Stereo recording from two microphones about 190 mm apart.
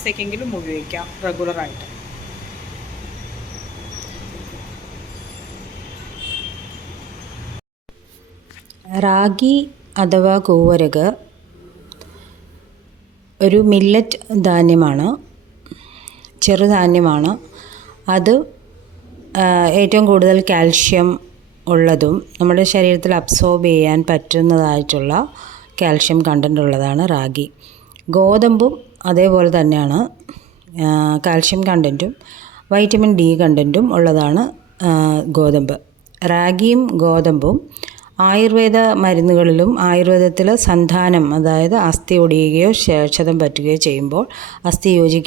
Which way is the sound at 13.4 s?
40° right (ahead or behind).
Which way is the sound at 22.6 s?
40° right (ahead or behind).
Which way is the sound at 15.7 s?
30° right (ahead or behind).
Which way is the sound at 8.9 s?
35° right (ahead or behind).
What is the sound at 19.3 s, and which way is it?
Speech, 45° right (ahead or behind).